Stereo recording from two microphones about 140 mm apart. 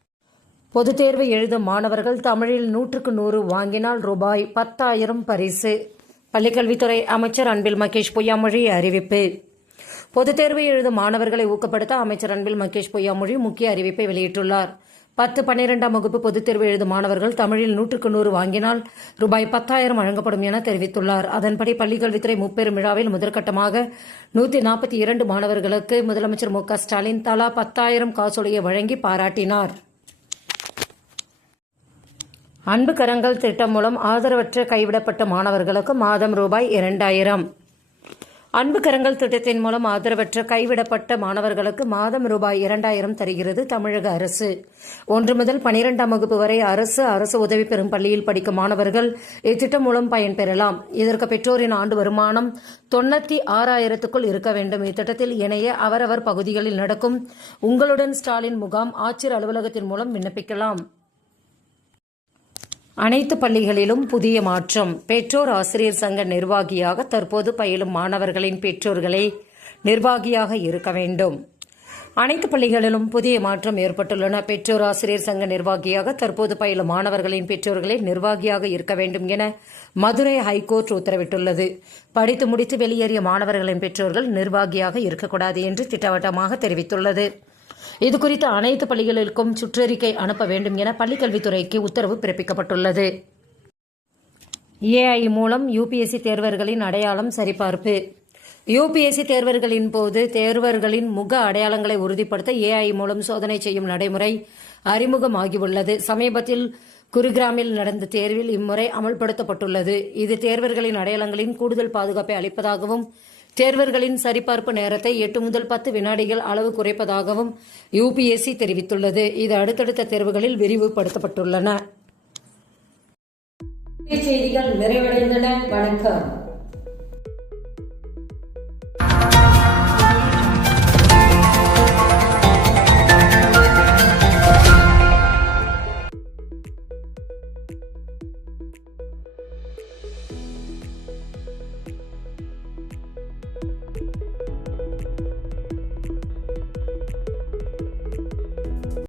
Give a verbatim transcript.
பொதுத் தேர்வு எழுதும் மாணவர்கள் தமிழில் நூற்றுக்கு நூறு வாங்கினால் ரூபாய் பத்தாயிரம் பரிசு. பள்ளிக்கல்வித்துறை அமைச்சர் அன்பில் மகேஷ் பொய்யாமொழி அறிவிப்பு. பொதுத் தேர்வு எழுதும் மாணவர்களை ஊக்கப்படுத்த அமைச்சர் அன்பில் மகேஷ் பொய்யாமொழி முக்கிய அறிவிப்பை வெளியிட்டுள்ளார். பத்து பன்னிரெண்டாம் வகுப்பு பொதுத் தேர்வு எழுதும் மாணவர்கள் தமிழில் நூற்றுக்கு நூறு வாங்கினால் ரூபாய் பத்தாயிரம் வழங்கப்படும் என தெரிவித்துள்ளார். அதன்படி பள்ளிக்கல்வித்துறை முப்பெரும் விழாவில் முதற்கட்டமாக நூத்தி நாற்பத்தி இரண்டு மாணவர்களுக்கு முதலமைச்சர் மு க ஸ்டாலின் தலா பத்தாயிரம் காசோலையை வழங்கி பாராட்டினார். அன்பு கரங்கள் திட்டம் மூலம் ஆதரவற்ற கைவிடப்பட்ட மாணவர்களுக்கு மாதம் ரூபாய் இரண்டாயிரம். அன்பு கரங்கள் திட்டத்தின் மூலம் ஆதரவற்ற கைவிடப்பட்ட மாணவர்களுக்கு மாதம் ரூபாய் இரண்டாயிரம் தருகிறது தமிழக அரசு. ஒன்று முதல் பனிரெண்டாம் வகுப்பு வரை அரசு அரசு உதவி பெறும் பள்ளியில் படிக்கும் மாணவர்கள் இத்திட்டம் மூலம் பயன்பெறலாம். இதற்கு பெற்றோரின் ஆண்டு வருமானம் தொண்ணூத்தி ஆறாயிரத்துக்குள் இருக்க வேண்டும். இத்திட்டத்தில் இணைய அவரவர் பகுதிகளில் நடக்கும் உங்களுடன் ஸ்டாலின் முகாம் ஆட்சியர் அலுவலகத்தின் மூலம் விண்ணப்பிக்கலாம். அனைத்து பள்ளிகளிலும் புதிய மாற்றம். பெற்றோர் ஆசிரியர் சங்க நிர்வாகியாக தற்போது பயிலும் மாணவர்களின் பெற்றோர்களே நிர்வாகியாக இருக்க வேண்டும். அனைத்து பள்ளிகளிலும் புதிய மாற்றம் ஏற்பட்டுள்ளன. பெற்றோர் ஆசிரியர் சங்க நிர்வாகியாக தற்போது பயிலும் மாணவர்களின் பெற்றோர்களே நிர்வாகியாக இருக்க வேண்டும் என மதுரை ஹைகோர்ட் உத்தரவிட்டுள்ளது. படித்து முடித்து வெளியேறிய மாணவர்களின் பெற்றோர்கள் நிர்வாகியாக இருக்கக்கூடாது என்று திட்டவட்டமாக தெரிவித்துள்ளது. இதுகுறித்து அனைத்து பள்ளிகளுக்கும் சுற்றறிக்கை அனுப்ப வேண்டும் என பள்ளிக்கல்வித்துறைக்கு உத்தரவு பிறப்பிக்கப்பட்டுள்ளது. ஏஐ மூலம் யூபிஎஸ்சி தேர்வர்களின் அடையாளம் சரிபார்ப்பு. யூபிஎஸ்சி தேர்வர்களின் போது தேர்வர்களின் முக அடையாளங்களை உறுதிப்படுத்த ஏஐ மூலம் சோதனை செய்யும் நடைமுறை அறிமுகமாகியுள்ளது. சமீபத்தில் குருகிராமில் நடந்த தேர்வில் இம்முறை அமல்படுத்தப்பட்டுள்ளது. இது தேர்வர்களின் அடையாளங்களின் கூடுதல் பாதுகாப்பை அளிப்பதாகவும் தேர்வர்களின் சரிபார்ப்பு நேரத்தை எட்டு முதல் பத்து வினாடிகள் அளவு குறைப்பதாகவும் யூபிஎஸ்சி தெரிவித்துள்ளது. இது அடுத்தடுத்த தேர்வுகளில் விரிவுபடுத்தப்பட்டுள்ளன. செய்திகள் நிறைவடைந்தன. வணக்கம்.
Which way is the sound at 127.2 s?
Centre (ahead or behind).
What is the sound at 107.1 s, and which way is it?
Speech, 25° left (ahead or behind).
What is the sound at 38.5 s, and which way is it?
A woman's voice, 15° left (ahead or behind).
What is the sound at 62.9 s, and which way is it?
A woman's voice, 10° left (ahead or behind).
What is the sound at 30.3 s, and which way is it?
Shuffling cards, 5° right (ahead or behind).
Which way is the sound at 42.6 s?
20° left (ahead or behind).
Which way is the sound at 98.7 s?
25° left (ahead or behind).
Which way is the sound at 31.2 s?
5° right (ahead or behind).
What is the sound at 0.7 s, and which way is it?
A woman's voice, 25° left (ahead or behind).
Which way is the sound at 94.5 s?
5° right (ahead or behind).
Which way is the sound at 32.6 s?
15° left (ahead or behind).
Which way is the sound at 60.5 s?
Centre (ahead or behind).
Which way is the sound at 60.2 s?
15° left (ahead or behind).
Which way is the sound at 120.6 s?
45° left (ahead or behind).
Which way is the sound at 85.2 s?
25° left (ahead or behind).